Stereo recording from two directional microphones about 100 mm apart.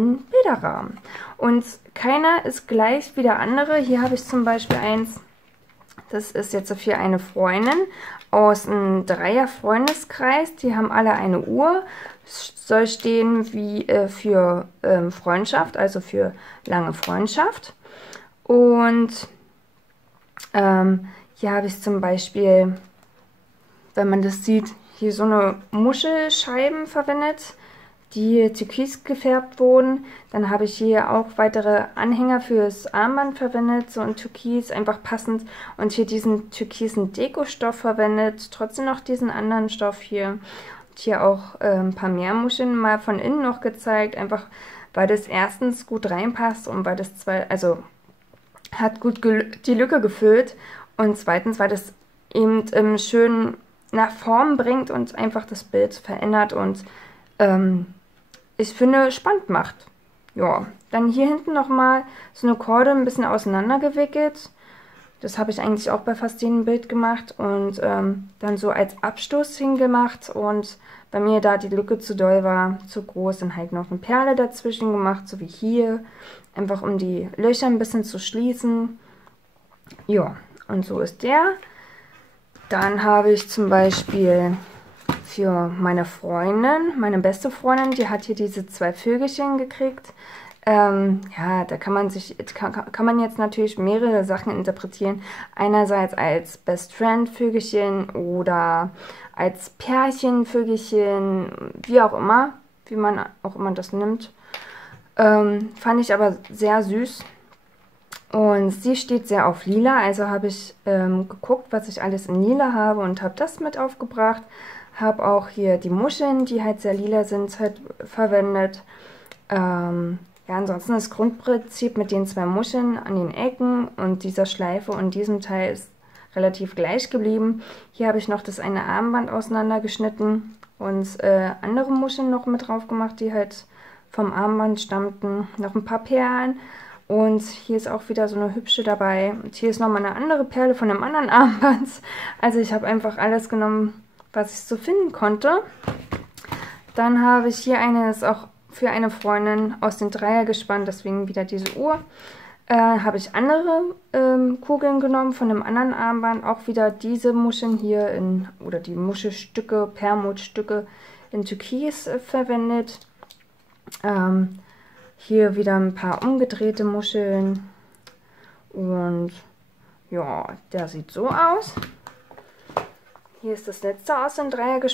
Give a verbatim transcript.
Bilderrahmen. Und keiner ist gleich wie der andere. Hier habe ich zum Beispiel eins, das ist jetzt für eine Freundin aus einem Dreier-Freundeskreis. Die haben alle eine Uhr. Es soll stehen wie äh, für ähm, Freundschaft, also für lange Freundschaft. Und ähm, hier habe ich zum Beispiel, wenn man das sieht, hier so eine Muschelscheiben verwendet, die türkis gefärbt wurden. Dann habe ich hier auch weitere Anhänger fürs Armband verwendet, so in Türkis, einfach passend. Und hier diesen türkisen Dekostoff verwendet, trotzdem noch diesen anderen Stoff hier. Und hier auch äh, ein paar mehr Muscheln mal von innen noch gezeigt, einfach weil das erstens gut reinpasst und weil das zwei, also hat gut die Lücke gefüllt. Und zweitens, weil das eben ähm, schön nach Form bringt und einfach das Bild verändert und ähm, ich finde, spannend macht. Ja, dann hier hinten nochmal so eine Korde ein bisschen auseinander gewickelt. Das habe ich eigentlich auch bei fast jedem Bild gemacht und ähm, dann so als Abstoß hingemacht und bei mir, da die Lücke zu doll war, zu groß, dann halt noch eine Perle dazwischen gemacht, so wie hier. Einfach um die Löcher ein bisschen zu schließen. Ja, und so ist der. Dann habe ich zum Beispiel für meine Freundin, meine beste Freundin, die hat hier diese zwei Vögelchen gekriegt. Ähm, ja, da kann man sich, kann, kann man jetzt natürlich mehrere Sachen interpretieren. Einerseits als Best Friend Vögelchen oder als Pärchen Vögelchen, wie auch immer, wie man auch immer das nimmt. Ähm, fand ich aber sehr süß. Und sie steht sehr auf Lila, also habe ich ähm, geguckt, was ich alles in Lila habe und habe das mit aufgebracht. Habe auch hier die Muscheln, die halt sehr lila sind, halt verwendet. Ähm, ja, ansonsten das Grundprinzip mit den zwei Muscheln an den Ecken und dieser Schleife und diesem Teil ist relativ gleich geblieben. Hier habe ich noch das eine Armband auseinandergeschnitten und äh, andere Muscheln noch mit drauf gemacht, die halt vom Armband stammten. Noch ein paar Perlen. Und hier ist auch wieder so eine hübsche dabei. Und hier ist nochmal eine andere Perle von einem anderen Armband. Also ich habe einfach alles genommen, was ich so finden konnte. Dann habe ich hier eine, das ist auch für eine Freundin aus den Dreier gespannt, deswegen wieder diese Uhr. Äh, habe ich andere ähm, Kugeln genommen von einem anderen Armband. Auch wieder diese Muscheln hier, in, oder die Muschelstücke, Perlmuttstücke in Türkis äh, verwendet. Ähm, Hier wieder ein paar umgedrehte Muscheln und ja, der sieht so aus. Hier ist das letzte aus dem Dreier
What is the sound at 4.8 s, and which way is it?
Speech, 15° left (ahead or behind).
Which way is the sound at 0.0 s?
5° left (ahead or behind).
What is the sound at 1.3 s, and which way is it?
Speech, 20° left (ahead or behind).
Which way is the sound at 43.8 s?
5° left (ahead or behind).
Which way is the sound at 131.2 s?
Centre (ahead or behind).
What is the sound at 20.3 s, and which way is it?
Speech, 5° left (ahead or behind).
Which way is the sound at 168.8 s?
Centre (ahead or behind).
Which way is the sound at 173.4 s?
15° left (ahead or behind).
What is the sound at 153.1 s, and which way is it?
Speech, 5° left (ahead or behind).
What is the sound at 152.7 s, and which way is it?
Speech, 5° left (ahead or behind).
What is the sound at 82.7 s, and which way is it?
Speech, 5° left (ahead or behind).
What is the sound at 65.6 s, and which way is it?
Speech, centre (ahead or behind).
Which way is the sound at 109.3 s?
5° left (ahead or behind).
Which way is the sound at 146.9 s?
5° left (ahead or behind).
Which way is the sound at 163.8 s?
5° left (ahead or behind).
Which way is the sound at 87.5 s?
Centre (ahead or behind).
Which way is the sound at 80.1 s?
5° left (ahead or behind).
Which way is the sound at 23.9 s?
5° right (ahead or behind).